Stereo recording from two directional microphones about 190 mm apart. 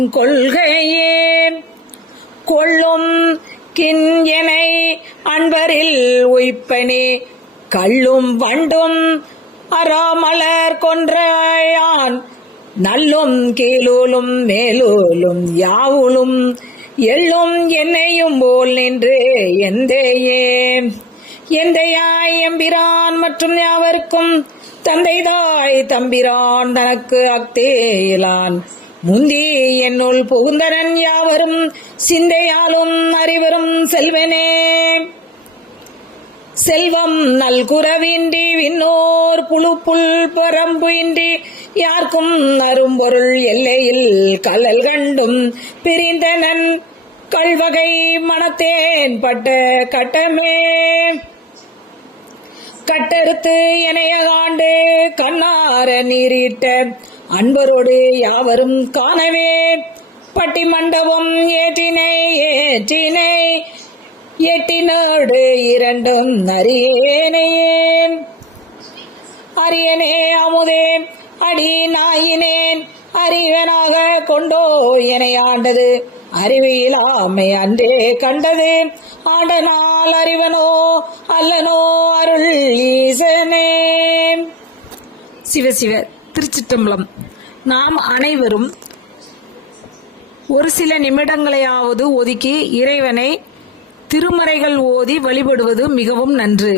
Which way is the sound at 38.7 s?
40° left (ahead or behind).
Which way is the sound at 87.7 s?
65° left (ahead or behind).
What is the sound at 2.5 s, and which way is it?
Speech, 45° left (ahead or behind).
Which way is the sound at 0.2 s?
75° left (ahead or behind).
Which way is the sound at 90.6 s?
65° left (ahead or behind).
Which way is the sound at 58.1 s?
50° left (ahead or behind).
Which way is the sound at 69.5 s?
45° left (ahead or behind).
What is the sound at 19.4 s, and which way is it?
Speech, 45° left (ahead or behind).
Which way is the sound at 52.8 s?
50° left (ahead or behind).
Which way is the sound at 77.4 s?
45° left (ahead or behind).